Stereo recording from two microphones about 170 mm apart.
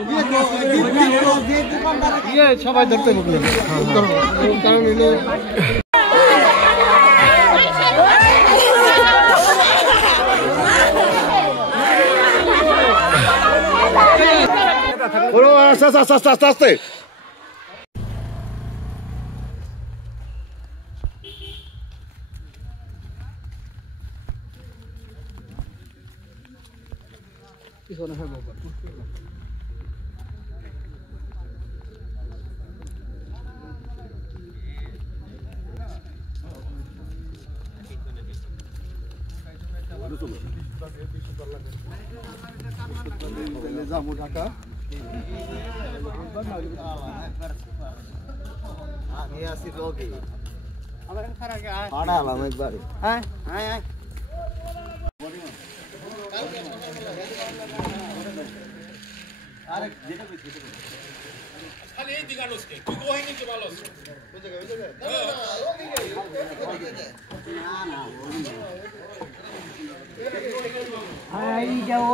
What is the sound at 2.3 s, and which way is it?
A man's voice, 70° left (ahead or behind).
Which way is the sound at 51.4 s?
10° left (ahead or behind).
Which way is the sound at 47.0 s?
10° right (ahead or behind).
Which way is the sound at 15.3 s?
90° left.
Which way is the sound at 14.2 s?
90° left.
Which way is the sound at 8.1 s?
70° left (ahead or behind).